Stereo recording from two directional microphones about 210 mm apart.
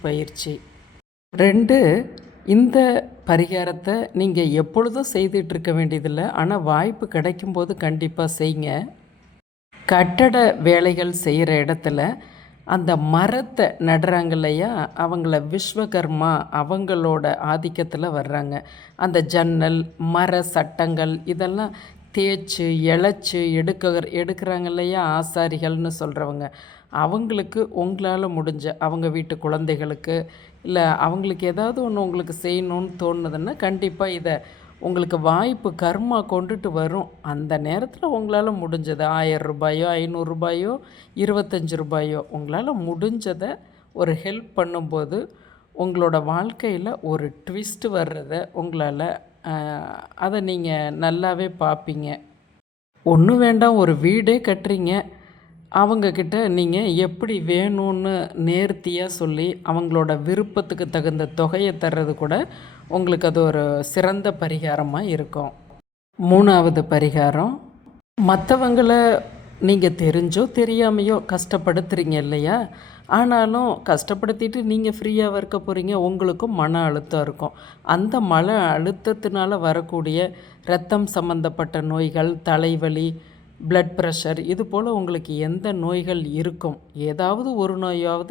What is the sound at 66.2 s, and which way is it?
A woman's voice, 15° left (ahead or behind).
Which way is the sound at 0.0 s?
20° left (ahead or behind).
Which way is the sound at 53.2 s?
20° left (ahead or behind).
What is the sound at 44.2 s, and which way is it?
Speech, 20° left (ahead or behind).